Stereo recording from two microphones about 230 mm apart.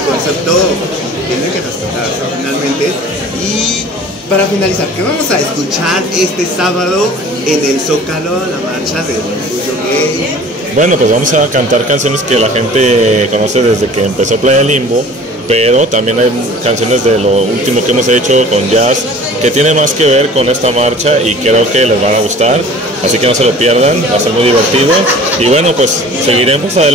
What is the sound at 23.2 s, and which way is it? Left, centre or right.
A man's voice, right.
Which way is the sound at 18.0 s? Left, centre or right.
Right.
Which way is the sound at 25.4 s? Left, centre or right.
Right.